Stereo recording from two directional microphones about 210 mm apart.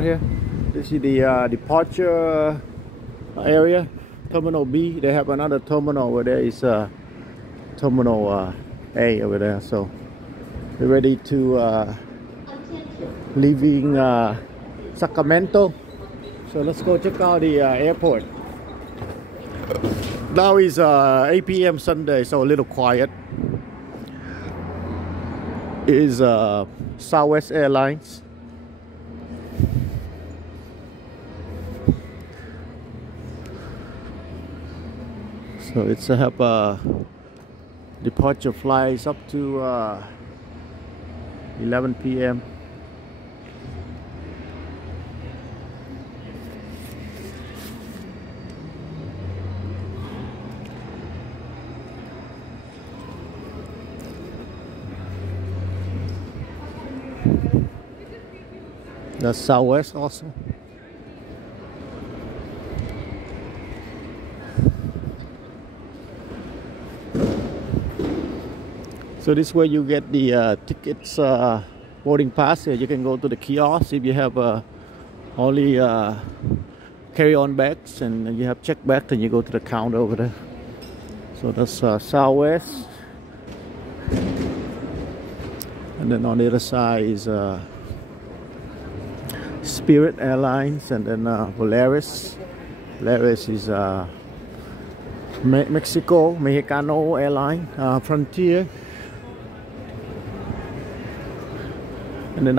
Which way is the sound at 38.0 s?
20° right (ahead or behind).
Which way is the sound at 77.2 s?
30° right (ahead or behind).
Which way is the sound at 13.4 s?
15° right (ahead or behind).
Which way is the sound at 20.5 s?
35° right (ahead or behind).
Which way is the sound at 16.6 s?
45° right (ahead or behind).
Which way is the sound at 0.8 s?
5° left (ahead or behind).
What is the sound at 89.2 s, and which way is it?
Speech, 5° right (ahead or behind).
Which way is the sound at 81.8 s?
35° right (ahead or behind).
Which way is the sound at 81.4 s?
50° right (ahead or behind).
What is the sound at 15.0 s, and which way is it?
A man's voice, 15° right (ahead or behind).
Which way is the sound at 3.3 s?
25° right (ahead or behind).